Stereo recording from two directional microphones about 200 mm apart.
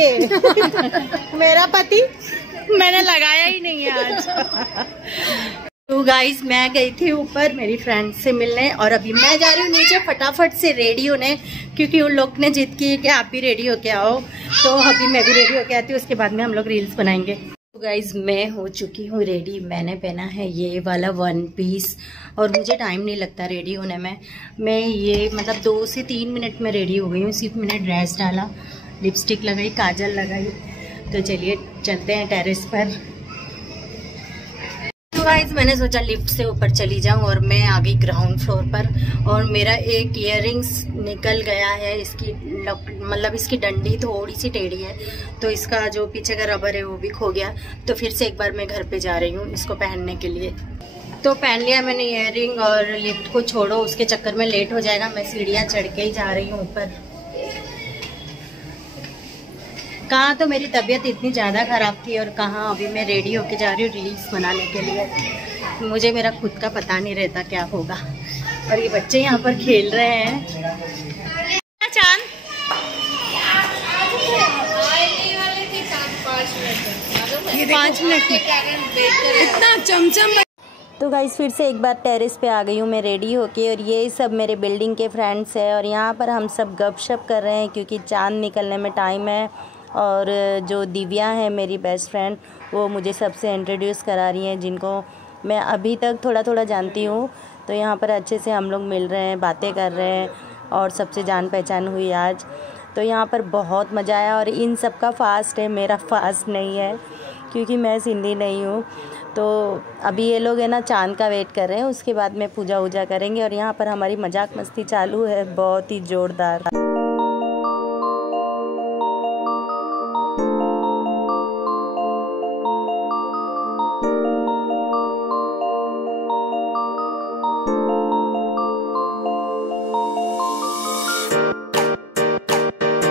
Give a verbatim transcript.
मेरा पति मैंने लगाया ही नहीं है आज। तो गाइज मैं गई थी ऊपर मेरी फ्रेंड से मिलने और अभी मैं जा रही हूँ नीचे फटाफट से रेडी होने, क्योंकि उन लोग ने जिद की कि आप भी रेडी होके आओ। तो अभी मैं भी रेडी होके आती हूँ, उसके बाद में हम लोग रील्स बनाएंगे। तो गाइज मैं हो चुकी हूँ रेडी। मैंने पहना है ये वाला वन पीस और मुझे टाइम नहीं लगता रेडी होने में। मैं ये मतलब दो से तीन मिनट में रेडी हो गई हूँ। सिर्फ मैंने ड्रेस डाला, लिपस्टिक लगाई, काजल लगाई। तो चलिए चलते हैं टेरेस पर। तो गाइस मैंने सोचा लिफ्ट से ऊपर चली जाऊं और मैं आ गई ग्राउंड फ्लोर पर। और मेरा एक इयररिंग्स निकल गया है। इसकी मतलब इसकी डंडी थोड़ी सी टेढ़ी है, तो इसका जो पीछे का रबर है वो भी खो गया। तो फिर से एक बार मैं घर पे जा रही हूँ इसको पहनने के लिए। तो पहन लिया मैंने इयररिंग और लिफ्ट को छोड़ो, उसके चक्कर में लेट हो जाएगा। मैं सीढ़ियाँ चढ़ के ही जा रही हूँ ऊपर। कहाँ तो मेरी तबीयत इतनी ज़्यादा ख़राब थी और कहाँ अभी मैं रेडी होके जा रही हूँ रील्स बनाने के लिए। मुझे मेरा खुद का पता नहीं रहता क्या होगा। और ये बच्चे यहाँ पर खेल रहे हैं। चांद पाँच मिनट इतना चमचम। तो गाइस फिर से एक बार टेरेस पे आ गई हूँ मैं रेडी होके। और ये सब मेरे बिल्डिंग के फ्रेंड्स हैं और यहाँ पर हम सब गपशप कर रहे हैं क्योंकि चांद निकलने में टाइम है। और जो दिव्या है मेरी बेस्ट फ्रेंड, वो मुझे सबसे इंट्रोड्यूस करा रही हैं जिनको मैं अभी तक थोड़ा थोड़ा जानती हूँ। तो यहाँ पर अच्छे से हम लोग मिल रहे हैं, बातें कर रहे हैं और सबसे जान पहचान हुई आज। तो यहाँ पर बहुत मज़ा आया। और इन सब का फास्ट है, मेरा फास्ट नहीं है क्योंकि मैं सिंधी नहीं हूँ। तो अभी ये लोग है ना चांद का वेट कर रहे हैं, उसके बाद में पूजा वूजा करेंगे। और यहाँ पर हमारी मजाक मस्ती चालू है बहुत ही ज़ोरदार।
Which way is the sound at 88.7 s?
5° left (ahead or behind).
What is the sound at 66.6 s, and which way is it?
Speech, centre (ahead or behind).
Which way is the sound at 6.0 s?
Centre (ahead or behind).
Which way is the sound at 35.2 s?
Centre (ahead or behind).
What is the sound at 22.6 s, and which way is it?
A woman's voice, centre (ahead or behind).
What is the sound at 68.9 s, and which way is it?
Speech, 5° right (ahead or behind).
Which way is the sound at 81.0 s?
10° left (ahead or behind).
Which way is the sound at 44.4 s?
Centre (ahead or behind).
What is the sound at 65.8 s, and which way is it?
A woman's voice, centre (ahead or behind).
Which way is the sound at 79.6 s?
30° left (ahead or behind).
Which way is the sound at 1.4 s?
15° right (ahead or behind).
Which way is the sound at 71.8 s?
5° left (ahead or behind).